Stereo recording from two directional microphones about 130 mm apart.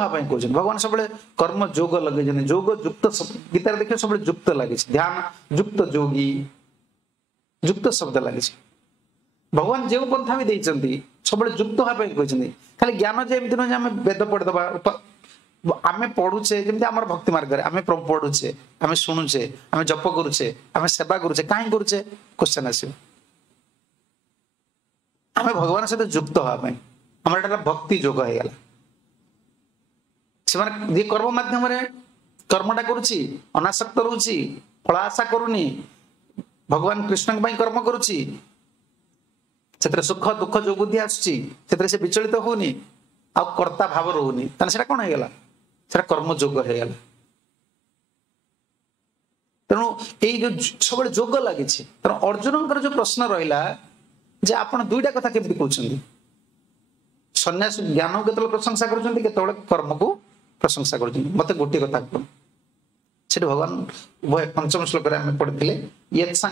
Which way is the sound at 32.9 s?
55° left (ahead or behind).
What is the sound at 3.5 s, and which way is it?
A man's voice, 25° left (ahead or behind).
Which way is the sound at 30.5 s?
40° left (ahead or behind).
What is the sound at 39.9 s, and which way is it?
Speech, 50° left (ahead or behind).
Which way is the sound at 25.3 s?
35° left (ahead or behind).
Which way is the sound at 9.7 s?
45° left (ahead or behind).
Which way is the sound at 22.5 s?
50° left (ahead or behind).